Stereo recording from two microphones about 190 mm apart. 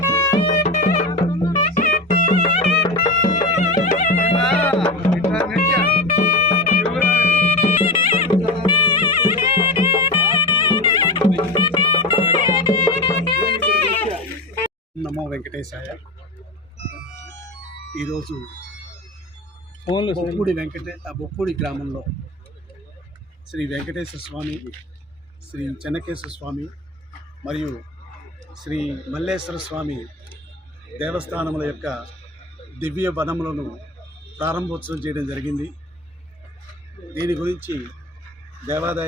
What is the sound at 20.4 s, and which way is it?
Speech, 5° right (ahead or behind).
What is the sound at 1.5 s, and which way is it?
Music, 40° left (ahead or behind).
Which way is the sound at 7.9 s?
25° left (ahead or behind).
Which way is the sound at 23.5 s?
Centre (ahead or behind).